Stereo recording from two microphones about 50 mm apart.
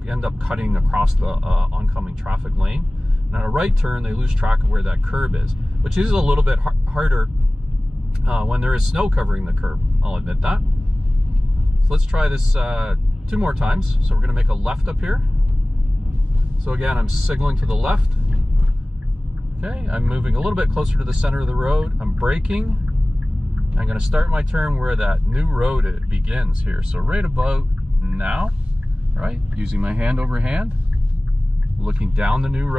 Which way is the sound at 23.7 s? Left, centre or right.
Centre.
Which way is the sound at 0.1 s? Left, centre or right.
Centre.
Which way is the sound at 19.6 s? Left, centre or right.
Centre.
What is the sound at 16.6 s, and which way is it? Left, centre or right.
Speech, centre.